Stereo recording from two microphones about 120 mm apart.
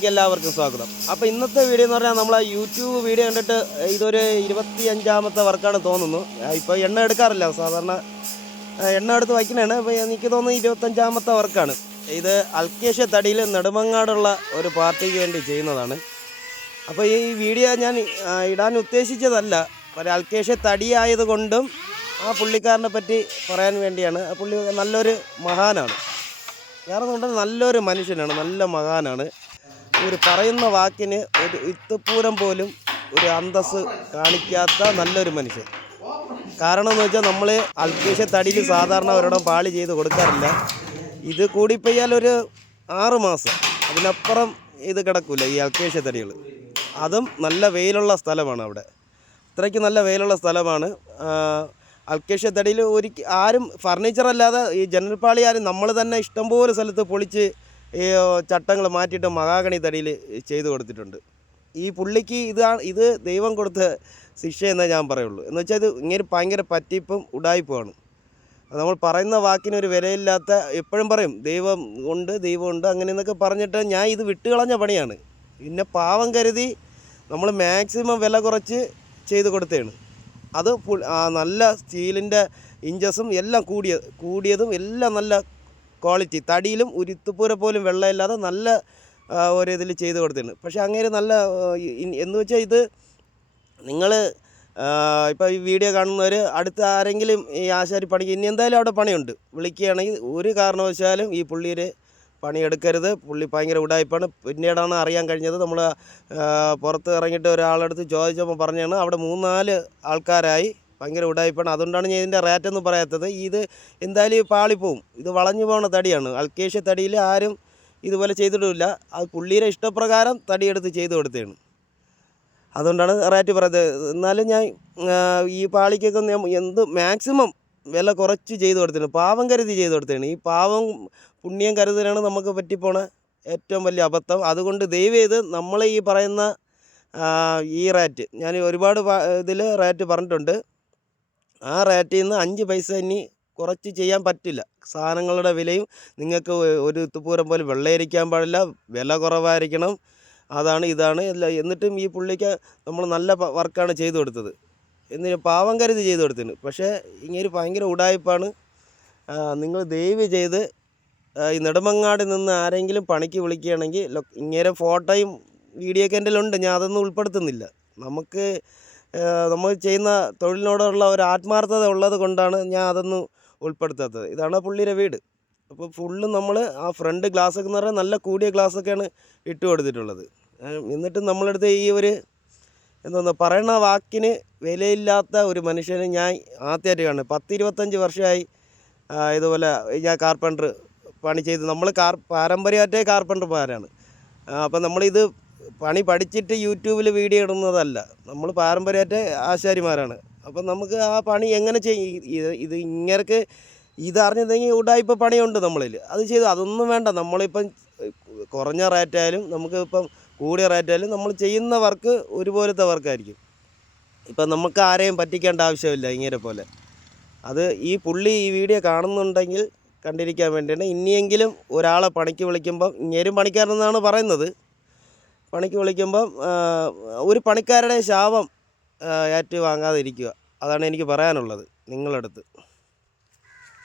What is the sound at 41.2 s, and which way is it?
Speech, 15° left (ahead or behind).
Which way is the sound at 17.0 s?
15° left (ahead or behind).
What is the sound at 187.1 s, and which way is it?
A man's voice, 10° left (ahead or behind).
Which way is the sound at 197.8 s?
10° left (ahead or behind).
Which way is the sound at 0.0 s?
15° left (ahead or behind).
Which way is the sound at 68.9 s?
20° left (ahead or behind).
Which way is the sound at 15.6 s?
5° left (ahead or behind).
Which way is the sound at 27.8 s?
20° left (ahead or behind).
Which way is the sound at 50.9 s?
15° left (ahead or behind).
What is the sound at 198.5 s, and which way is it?
A man's voice, 15° left (ahead or behind).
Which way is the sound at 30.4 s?
15° left (ahead or behind).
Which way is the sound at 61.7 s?
25° left (ahead or behind).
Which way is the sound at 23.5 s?
15° left (ahead or behind).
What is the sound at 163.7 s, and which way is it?
Speech, 10° left (ahead or behind).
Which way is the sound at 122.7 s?
15° left (ahead or behind).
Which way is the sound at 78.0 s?
10° left (ahead or behind).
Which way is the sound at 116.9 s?
15° left (ahead or behind).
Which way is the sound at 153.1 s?
20° left (ahead or behind).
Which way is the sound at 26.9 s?
15° left (ahead or behind).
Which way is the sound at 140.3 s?
15° left (ahead or behind).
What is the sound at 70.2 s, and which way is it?
Speech, 15° left (ahead or behind).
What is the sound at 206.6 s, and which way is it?
A man's voice, centre (ahead or behind).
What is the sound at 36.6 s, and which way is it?
Speech, 10° left (ahead or behind).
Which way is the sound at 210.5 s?
10° left (ahead or behind).